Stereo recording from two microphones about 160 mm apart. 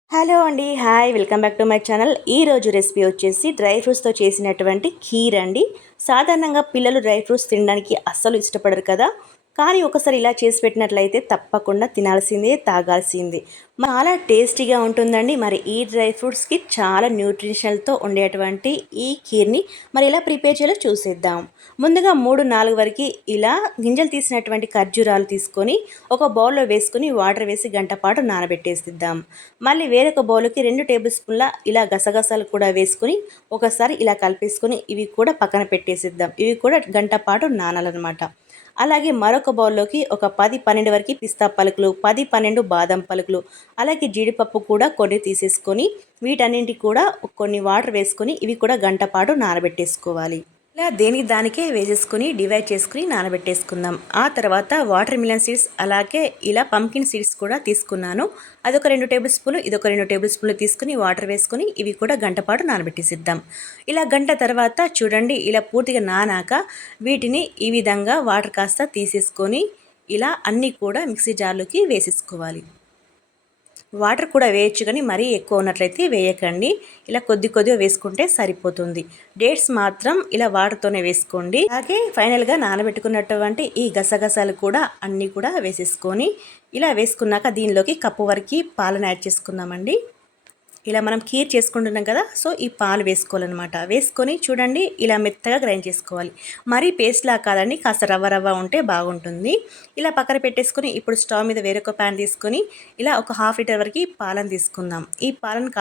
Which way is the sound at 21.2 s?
20° left (ahead or behind).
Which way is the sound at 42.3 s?
15° left (ahead or behind).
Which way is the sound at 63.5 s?
10° left (ahead or behind).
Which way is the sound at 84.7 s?
15° left (ahead or behind).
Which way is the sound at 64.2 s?
10° left (ahead or behind).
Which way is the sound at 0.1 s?
15° left (ahead or behind).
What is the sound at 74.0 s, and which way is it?
Speech, 10° left (ahead or behind).